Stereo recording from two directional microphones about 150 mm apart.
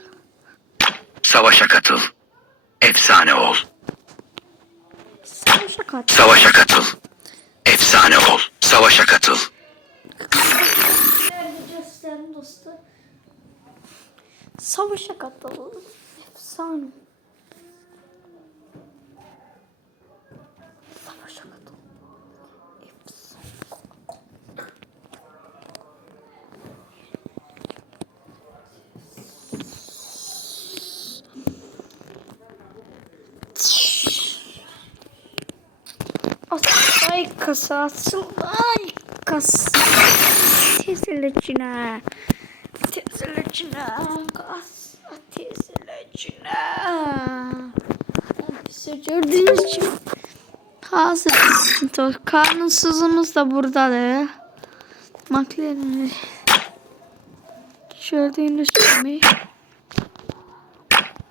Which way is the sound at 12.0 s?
65° right (ahead or behind).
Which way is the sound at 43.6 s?
25° right (ahead or behind).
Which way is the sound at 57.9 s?
10° right (ahead or behind).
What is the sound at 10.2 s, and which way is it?
Shatter, 5° left (ahead or behind).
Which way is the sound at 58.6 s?
10° left (ahead or behind).